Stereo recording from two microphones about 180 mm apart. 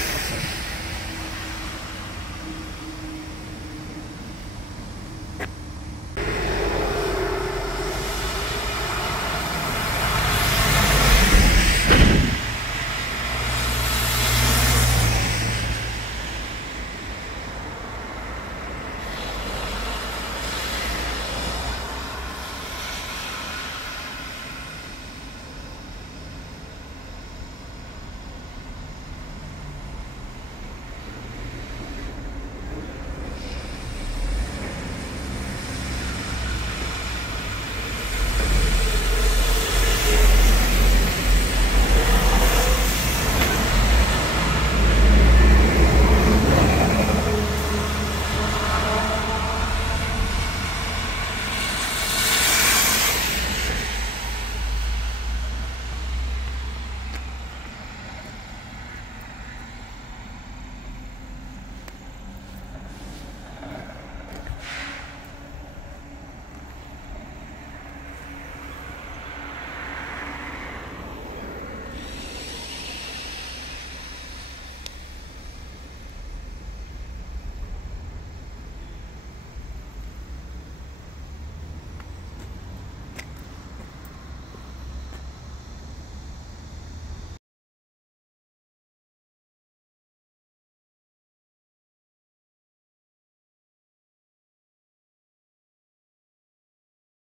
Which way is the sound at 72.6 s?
35° right (ahead or behind).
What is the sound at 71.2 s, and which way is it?
Vehicle, 45° right (ahead or behind).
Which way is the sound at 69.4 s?
25° left (ahead or behind).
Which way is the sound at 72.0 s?
35° right (ahead or behind).